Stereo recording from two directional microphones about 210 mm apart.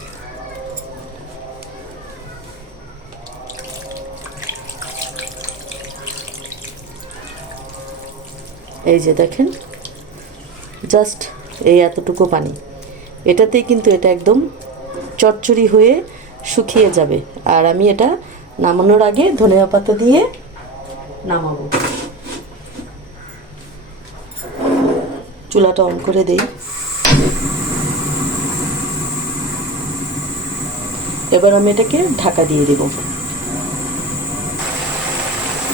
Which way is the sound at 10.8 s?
35° right (ahead or behind).